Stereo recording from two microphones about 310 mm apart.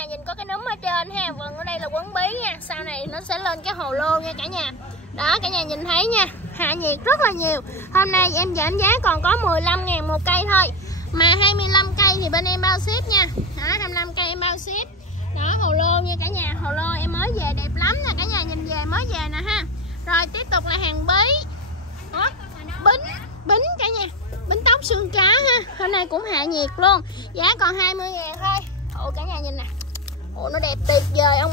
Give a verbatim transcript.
Nhìn có cái núm ở trên ha, vườn ở đây là Quấn Bí nha, sau này nó sẽ lên cái hồ lô nha cả nhà. Đó cả nhà nhìn thấy nha, hạ nhiệt rất là nhiều. Hôm nay em giảm giá còn có mười lăm ngàn một cây thôi, mà hai mươi lăm cây thì bên em bao ship nha. Đó, hai mươi lăm cây em bao ship. Đó, hồ lô nha cả nhà, hồ lô em mới về đẹp lắm nè cả nhà, nhìn về mới về nè ha. Rồi tiếp tục là hàng bí. Đó, bính, bính cả nhà, bính tóc xương cá ha. Hôm nay cũng hạ nhiệt luôn, giá còn hai mươi ngàn thôi. Ủa cả nhà nhìn nè, ủa nó đẹp tuyệt vời ông.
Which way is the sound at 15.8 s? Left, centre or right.
Left.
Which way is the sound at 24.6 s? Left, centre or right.
Centre.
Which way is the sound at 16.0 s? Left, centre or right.
Centre.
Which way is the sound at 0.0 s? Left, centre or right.
Centre.